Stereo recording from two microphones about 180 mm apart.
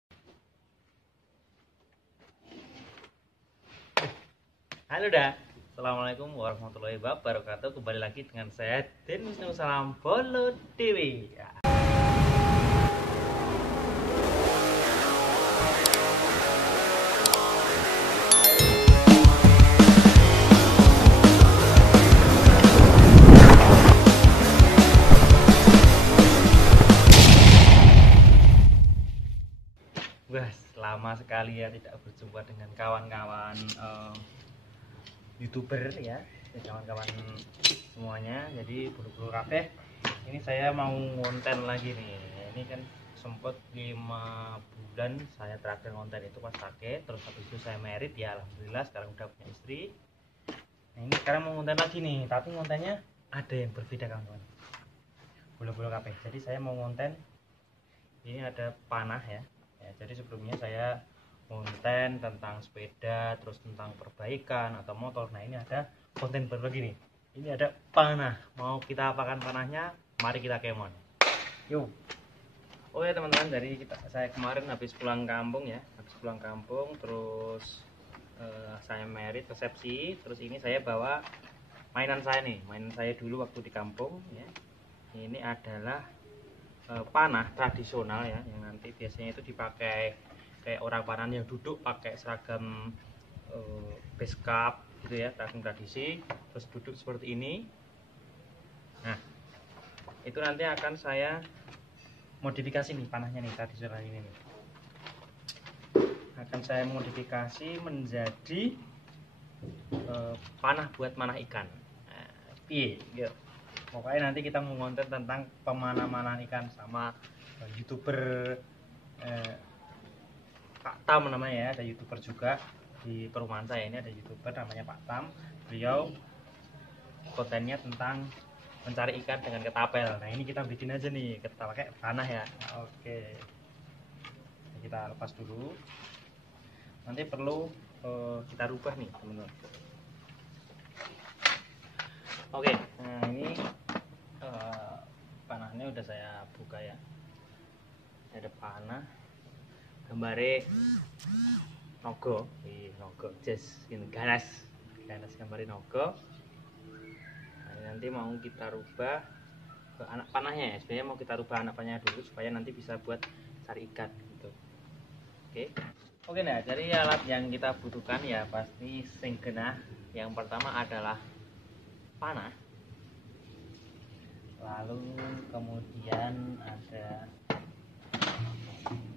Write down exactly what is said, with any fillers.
Halo dah, assalamualaikum warahmatullahi wabarakatuh. Kembali lagi dengan saya Den Wisnu Salam Bolo Dewi. Ya. Wah, lama sekali ya tidak berjumpa dengan kawan-kawan um, YouTuber ya, kawan-kawan semuanya. Jadi buru-buru kabeh. Ini saya mau ngonten lagi nih. Ini kan sempat lima bulan saya terakhir ngonten itu pas sakit. Terus habis itu saya merit ya, alhamdulillah sekarang udah punya istri. Nah, ini sekarang mau ngonten lagi nih, tapi ngontennya ada yang berbeda kawan-kawan. Buru-buru kabeh. Jadi saya mau ngonten. Ini ada panah ya. Ya, jadi sebelumnya saya konten tentang sepeda, terus tentang perbaikan atau motor. Nah, ini ada konten baru lagi nih. Ini ada panah. Mau kita apakan panahnya? Mari kita kemon. Yuk. Oh ya teman-teman, dari kita saya kemarin habis pulang kampung ya, habis pulang kampung, terus uh, saya merit resepsi. Terus ini saya bawa mainan saya nih, mainan saya dulu waktu di kampung ya. Ini adalah uh, panah tradisional ya, yang nanti biasanya itu dipakai kayak orang panah yang duduk pakai seragam uh, base cap gitu ya, seragam tradisi, terus duduk seperti ini. Nah, itu nanti akan saya modifikasi nih panahnya nih, tradisional ini nih. Akan saya modifikasi menjadi uh, panah buat manah ikan. Nah, piye gitu. Pokoknya nanti kita mau ngonten tentang pemanah-manahan ikan sama uh, YouTuber uh, Pak Tam namanya ya, ada YouTuber juga di perumahan saya ini, ada YouTuber namanya Pak Tam. Beliau kontennya tentang mencari ikan dengan ketapel. Nah, ini kita bikin aja nih, kita pakai panah ya. Nah, oke, kita lepas dulu. Nanti perlu uh, kita rubah nih teman-teman. Oke, nah ini uh, panahnya udah saya buka ya. Ada panah gambare nogo, ih nogo, just ini ganas, ganas gambare nogo. Nah, nanti mau kita rubah ke anak panahnya ya. Sebenarnya mau kita rubah anak panahnya dulu supaya nanti bisa buat cari ikan gitu. Oke, oke nah dari alat yang kita butuhkan ya pasti sing genah. Yang pertama adalah panah, lalu kemudian ada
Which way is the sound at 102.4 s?
Centre (ahead or behind).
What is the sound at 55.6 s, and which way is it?
Speech, centre (ahead or behind).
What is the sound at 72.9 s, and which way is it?
Speech, 5° right (ahead or behind).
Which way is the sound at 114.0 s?
Centre (ahead or behind).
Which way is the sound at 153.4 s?
Centre (ahead or behind).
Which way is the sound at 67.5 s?
Centre (ahead or behind).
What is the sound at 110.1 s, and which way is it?
Speech, centre (ahead or behind).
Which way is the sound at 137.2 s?
Centre (ahead or behind).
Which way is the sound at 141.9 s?
15° left (ahead or behind).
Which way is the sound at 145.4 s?
5° left (ahead or behind).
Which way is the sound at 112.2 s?
Centre (ahead or behind).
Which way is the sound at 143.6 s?
15° left (ahead or behind).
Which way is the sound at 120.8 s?
Centre (ahead or behind).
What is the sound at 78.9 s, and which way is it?
Speech, 10° right (ahead or behind).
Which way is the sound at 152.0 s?
5° right (ahead or behind).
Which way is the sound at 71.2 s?
10° left (ahead or behind).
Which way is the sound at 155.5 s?
Centre (ahead or behind).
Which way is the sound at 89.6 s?
5° right (ahead or behind).